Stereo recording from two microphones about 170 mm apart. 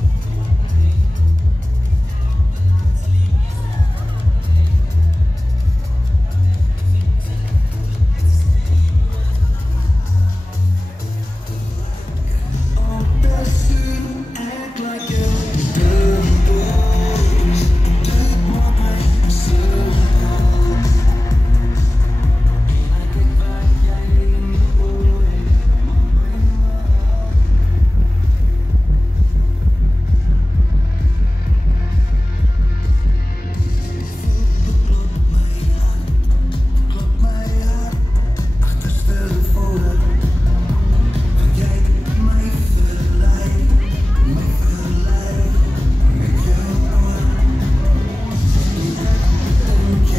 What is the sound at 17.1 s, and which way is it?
Music, 40° left (ahead or behind).